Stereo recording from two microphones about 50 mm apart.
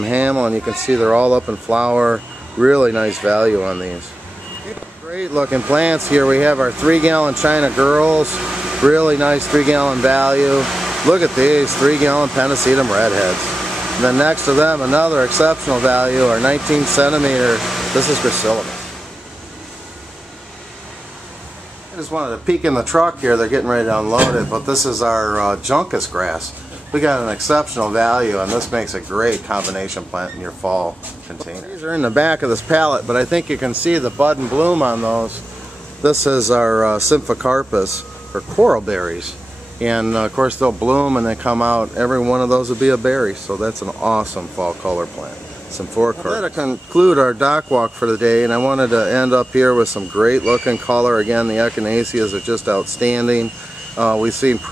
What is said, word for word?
Hamel, and you can see they're all up in flower. Really nice value on these. Great looking plants here. We have our three gallon China Girls. Really nice three gallon value. Look at these three gallon Pennisetum redheads. And then next to them, another exceptional value, our nineteen centimeter. This is Gracilis. I just wanted to peek in the truck here. They're getting ready to unload it, but this is our uh, Juncus grass. We got an exceptional value, and this makes a great combination plant in your fall container. These are in the back of this pallet, but I think you can see the bud and bloom on those. This is our uh, Symphocarpus, or coral berries. And uh, of course they'll bloom and they come out. Every one of those will be a berry, so that's an awesome fall color plant. Symphocarpus. Well, that'll conclude our dock walk for the day, and I wanted to end up here with some great looking color. Again, the echinaceas are just outstanding. Uh, we've seen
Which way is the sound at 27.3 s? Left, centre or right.
Centre.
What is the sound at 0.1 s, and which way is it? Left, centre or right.
Speech, right.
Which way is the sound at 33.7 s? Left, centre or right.
Right.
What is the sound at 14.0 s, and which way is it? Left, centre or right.
Speech, right.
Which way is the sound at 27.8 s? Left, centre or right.
Centre.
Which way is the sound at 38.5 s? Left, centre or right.
Centre.